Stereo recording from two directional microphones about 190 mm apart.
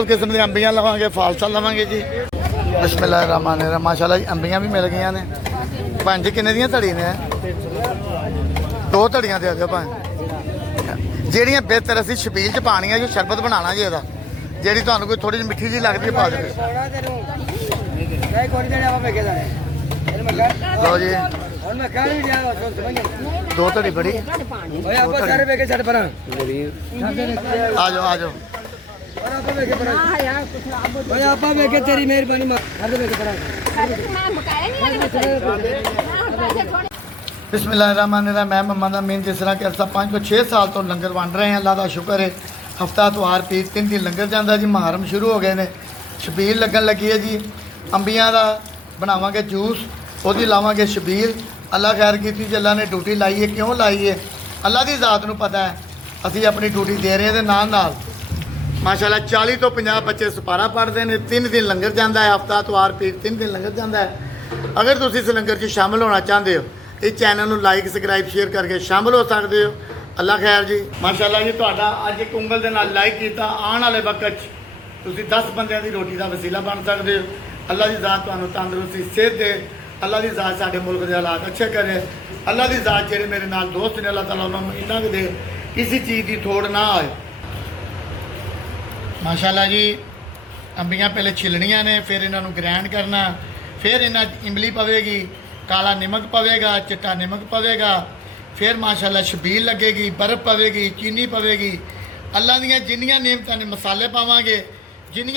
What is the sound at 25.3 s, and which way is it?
Speech, 65° right (ahead or behind).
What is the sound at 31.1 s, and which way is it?
Speech, 35° right (ahead or behind).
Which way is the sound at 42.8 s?
Centre (ahead or behind).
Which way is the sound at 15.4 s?
10° right (ahead or behind).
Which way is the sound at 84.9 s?
Centre (ahead or behind).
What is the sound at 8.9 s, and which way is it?
Speech, 5° left (ahead or behind).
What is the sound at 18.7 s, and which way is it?
Speech, 70° right (ahead or behind).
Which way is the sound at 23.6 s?
10° left (ahead or behind).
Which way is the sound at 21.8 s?
65° right (ahead or behind).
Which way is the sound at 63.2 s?
15° left (ahead or behind).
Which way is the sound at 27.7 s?
5° right (ahead or behind).